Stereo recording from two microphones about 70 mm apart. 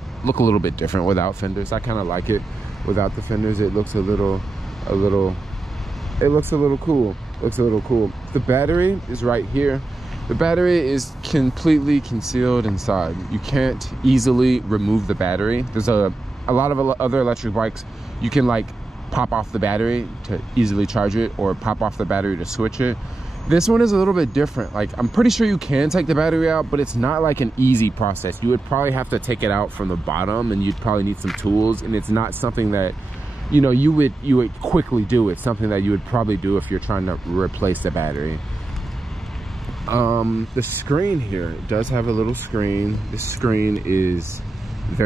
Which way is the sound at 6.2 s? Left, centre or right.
Right.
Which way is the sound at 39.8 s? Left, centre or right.
Right.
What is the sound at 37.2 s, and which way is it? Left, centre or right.
Speech, centre.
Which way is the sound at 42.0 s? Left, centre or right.
Right.